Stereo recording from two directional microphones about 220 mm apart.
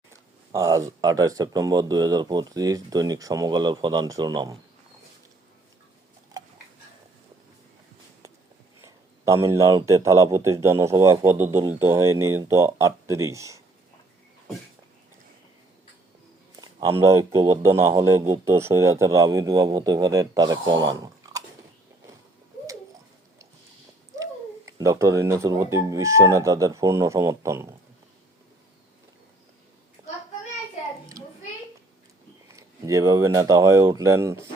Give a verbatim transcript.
আজ আঠাশ সেপ্টেম্বর দুই হাজার পঁচিশ। দৈনিক সমকালের প্রধান শিরোনাম। তামিলনাড়ুতে থালাপতির জনসভায় পদদলিত হয়ে নিহত আটত্রিশ। আমরা ঐক্যবদ্ধ না হলে গুপ্ত স্বৈরাচারের আবির্ভাব হতে পারে, তারেক রহমান। ডক্টর ইউনূসের প্রতি বিশ্ব নেতাদের পূর্ণ সমর্থন। যেভাবে নেতা হয়ে উঠলেন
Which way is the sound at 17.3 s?
10° right (ahead or behind).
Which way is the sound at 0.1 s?
15° right (ahead or behind).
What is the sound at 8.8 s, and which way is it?
Speech, 15° right (ahead or behind).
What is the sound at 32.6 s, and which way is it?
A man's voice, 15° right (ahead or behind).